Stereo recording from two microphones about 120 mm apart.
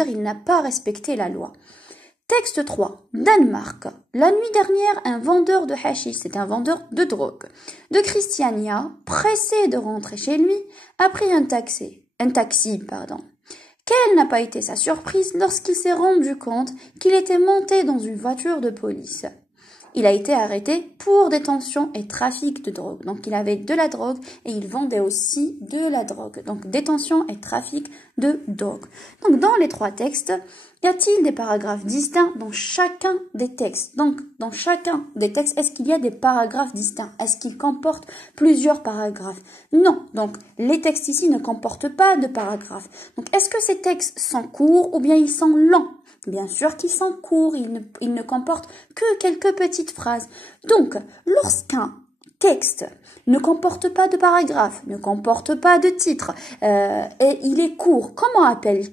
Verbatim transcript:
il n'a pas respecté la loi. Texte trois. Danemark. La nuit dernière, un vendeur de hashish, c'est un vendeur de drogue, de Christiania, pressé de rentrer chez lui, a pris un taxi. Un taxi, pardon. Quelle n'a pas été sa surprise lorsqu'il s'est rendu compte qu'il était monté dans une voiture de police. Il a été arrêté pour détention et trafic de drogue. Donc, il avait de la drogue et il vendait aussi de la drogue. Donc, détention et trafic de drogue. Donc, dans les trois textes, y a-t-il des paragraphes distincts dans chacun des textes? Donc, dans chacun des textes, est-ce qu'il y a des paragraphes distincts? Est-ce qu'ils comportent plusieurs paragraphes? Non. Donc, les textes ici ne comportent pas de paragraphes. Donc, est-ce que ces textes sont courts ou bien ils sont longs? Bien sûr qu'ils sont courts, ils ne, ils ne comportent que quelques petites phrases. Donc, lorsqu'un texte ne comporte pas de paragraphe, ne comporte pas de titre, euh, et il est court, comment appelle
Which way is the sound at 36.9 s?
30° left (ahead or behind).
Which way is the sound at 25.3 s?
35° left (ahead or behind).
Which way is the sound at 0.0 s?
5° left (ahead or behind).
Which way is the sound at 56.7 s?
20° left (ahead or behind).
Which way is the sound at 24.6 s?
15° left (ahead or behind).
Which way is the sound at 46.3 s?
20° left (ahead or behind).